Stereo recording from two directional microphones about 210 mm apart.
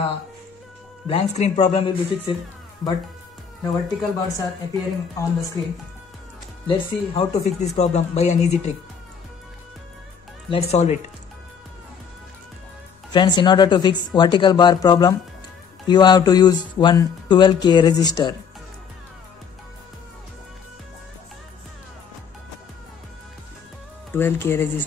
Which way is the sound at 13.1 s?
20° left (ahead or behind).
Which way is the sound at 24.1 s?
10° left (ahead or behind).